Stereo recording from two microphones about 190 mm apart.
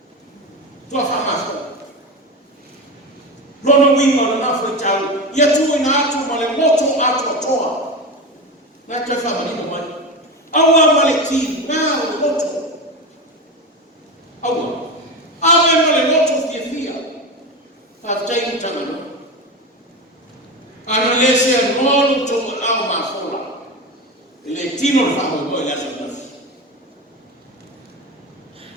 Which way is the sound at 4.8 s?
40° left (ahead or behind).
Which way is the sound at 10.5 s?
40° left (ahead or behind).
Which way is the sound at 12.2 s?
40° left (ahead or behind).